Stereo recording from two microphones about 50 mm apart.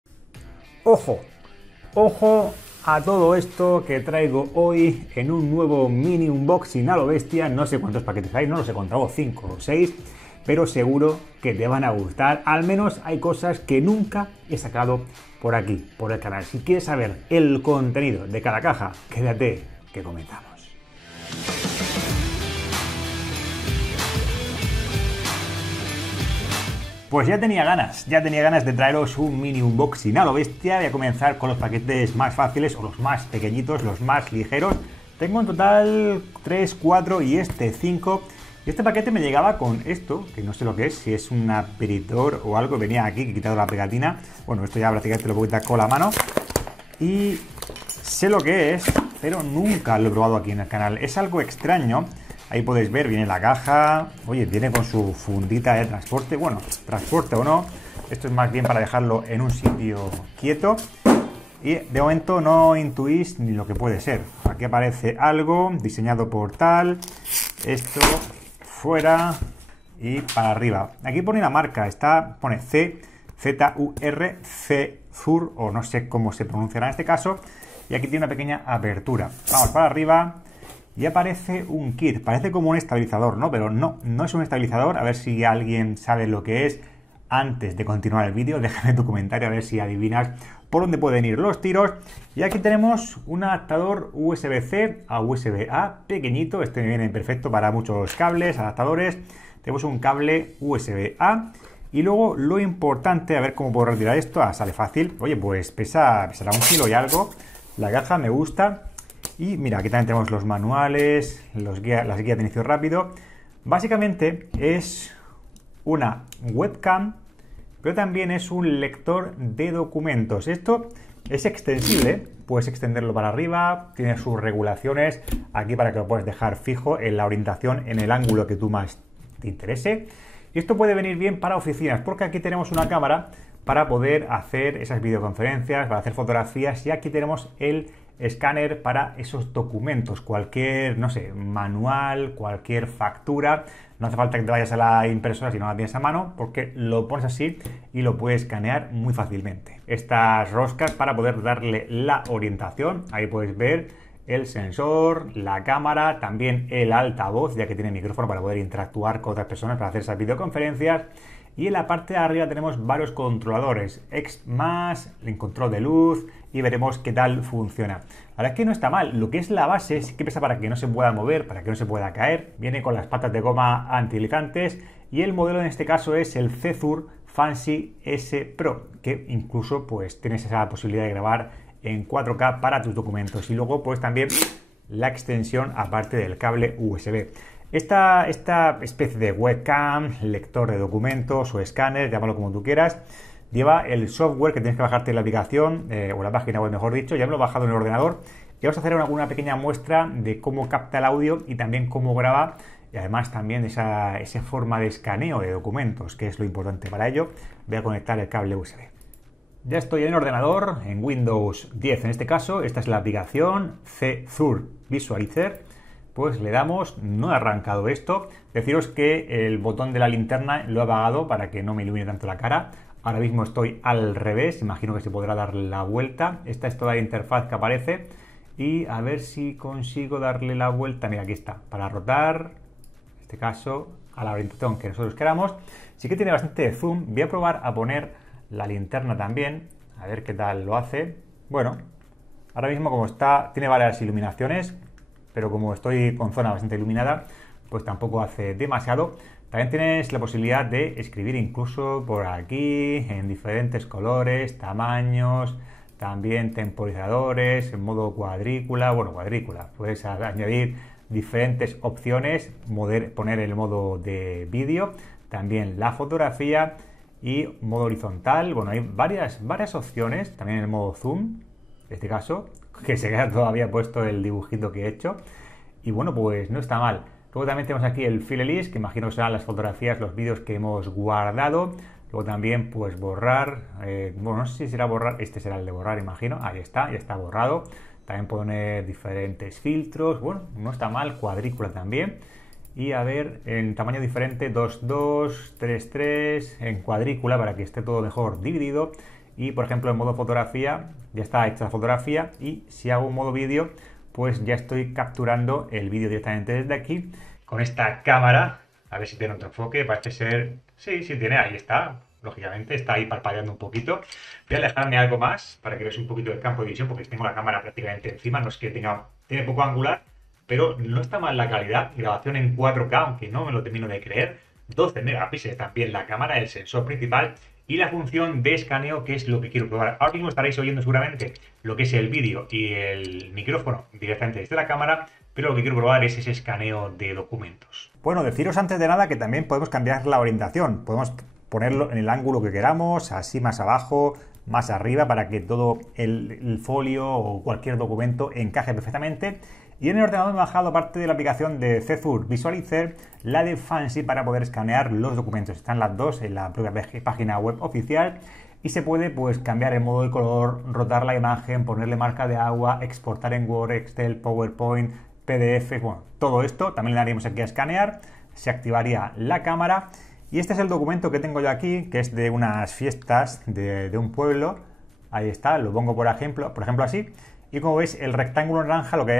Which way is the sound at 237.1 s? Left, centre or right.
Centre.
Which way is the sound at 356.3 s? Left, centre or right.
Centre.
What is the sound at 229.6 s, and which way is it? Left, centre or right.
Speech, left.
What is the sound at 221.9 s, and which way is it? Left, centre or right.
Speech, centre.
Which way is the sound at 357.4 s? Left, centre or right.
Centre.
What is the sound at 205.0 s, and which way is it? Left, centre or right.
Speech, centre.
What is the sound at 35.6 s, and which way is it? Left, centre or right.
Speech, left.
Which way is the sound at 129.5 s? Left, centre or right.
Centre.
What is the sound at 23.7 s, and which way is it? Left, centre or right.
Music, centre.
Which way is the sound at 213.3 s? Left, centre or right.
Left.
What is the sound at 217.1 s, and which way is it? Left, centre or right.
Speech, centre.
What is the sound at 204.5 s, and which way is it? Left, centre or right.
Speech, centre.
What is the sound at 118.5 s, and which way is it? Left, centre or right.
Speech, centre.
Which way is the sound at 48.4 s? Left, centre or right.
Centre.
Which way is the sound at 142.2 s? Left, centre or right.
Centre.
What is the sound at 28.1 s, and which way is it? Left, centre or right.
A man's voice, centre.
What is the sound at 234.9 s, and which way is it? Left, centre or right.
Speech, centre.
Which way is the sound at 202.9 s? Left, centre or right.
Centre.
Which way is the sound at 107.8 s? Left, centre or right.
Centre.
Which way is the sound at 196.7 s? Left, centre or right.
Centre.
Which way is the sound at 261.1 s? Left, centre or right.
Centre.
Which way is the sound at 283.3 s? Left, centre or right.
Left.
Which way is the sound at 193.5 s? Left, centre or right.
Centre.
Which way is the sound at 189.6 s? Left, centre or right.
Centre.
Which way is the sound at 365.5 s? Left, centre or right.
Centre.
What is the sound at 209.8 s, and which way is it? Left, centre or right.
Speech, left.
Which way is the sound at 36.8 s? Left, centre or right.
Centre.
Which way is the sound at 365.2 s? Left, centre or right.
Centre.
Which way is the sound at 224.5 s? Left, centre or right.
Left.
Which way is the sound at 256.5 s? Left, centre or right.
Left.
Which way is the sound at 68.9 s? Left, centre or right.
Centre.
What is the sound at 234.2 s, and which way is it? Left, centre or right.
Speech, centre.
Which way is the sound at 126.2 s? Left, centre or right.
Centre.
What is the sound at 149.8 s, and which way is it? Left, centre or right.
A man's voice, centre.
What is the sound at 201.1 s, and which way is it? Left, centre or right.
Speech, centre.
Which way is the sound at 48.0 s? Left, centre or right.
Centre.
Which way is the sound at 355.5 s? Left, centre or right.
Centre.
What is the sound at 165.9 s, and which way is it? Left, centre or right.
Speech, centre.